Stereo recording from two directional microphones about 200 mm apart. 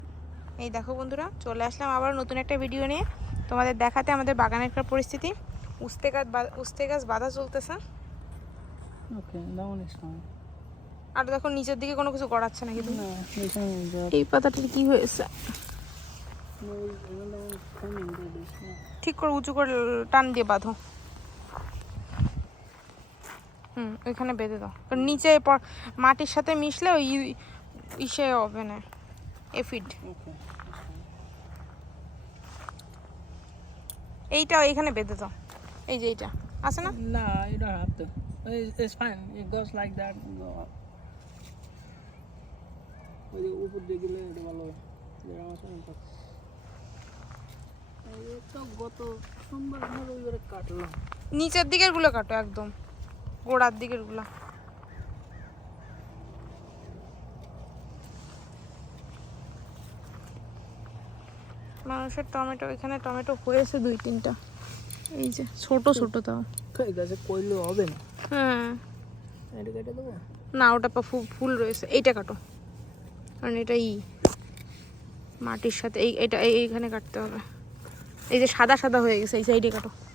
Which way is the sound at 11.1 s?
Centre (ahead or behind).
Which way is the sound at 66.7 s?
20° left (ahead or behind).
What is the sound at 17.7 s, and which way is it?
Speech, centre (ahead or behind).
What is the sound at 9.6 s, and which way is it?
Speech, centre (ahead or behind).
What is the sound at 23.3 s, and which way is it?
Speech, 5° right (ahead or behind).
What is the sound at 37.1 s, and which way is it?
Speech, 50° right (ahead or behind).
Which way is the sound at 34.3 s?
10° right (ahead or behind).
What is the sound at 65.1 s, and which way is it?
A woman's voice, 20° right (ahead or behind).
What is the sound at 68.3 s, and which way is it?
Speech, 5° left (ahead or behind).